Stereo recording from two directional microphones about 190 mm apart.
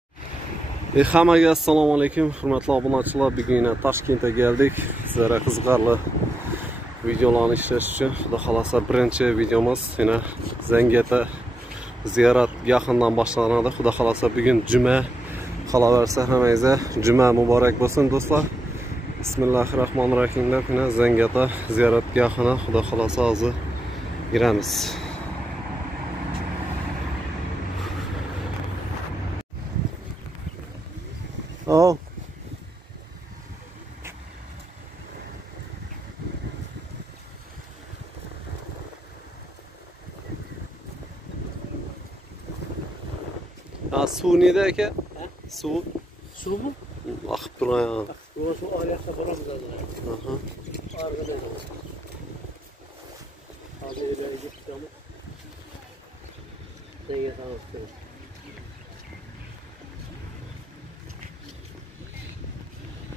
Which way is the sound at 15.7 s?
20° right (ahead or behind).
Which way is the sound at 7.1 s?
10° right (ahead or behind).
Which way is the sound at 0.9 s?
5° right (ahead or behind).